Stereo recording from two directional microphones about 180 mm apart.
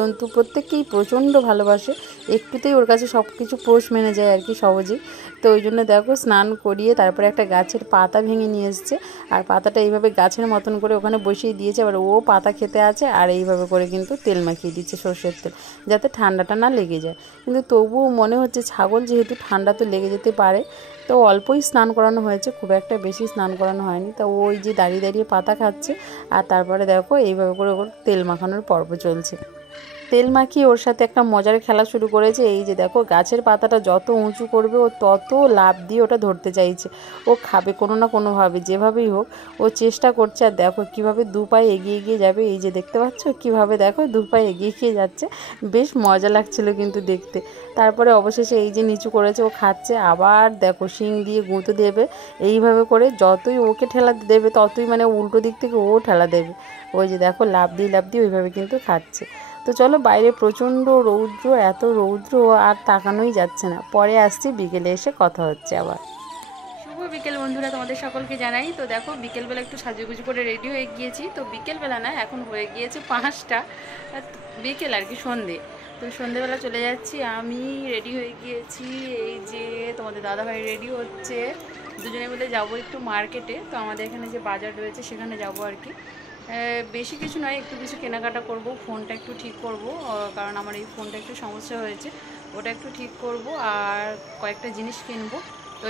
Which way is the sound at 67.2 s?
Centre (ahead or behind).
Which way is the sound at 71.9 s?
5° left (ahead or behind).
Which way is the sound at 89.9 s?
Centre (ahead or behind).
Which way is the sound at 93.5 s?
Centre (ahead or behind).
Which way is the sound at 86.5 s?
Centre (ahead or behind).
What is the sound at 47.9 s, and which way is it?
A woman's voice, 35° right (ahead or behind).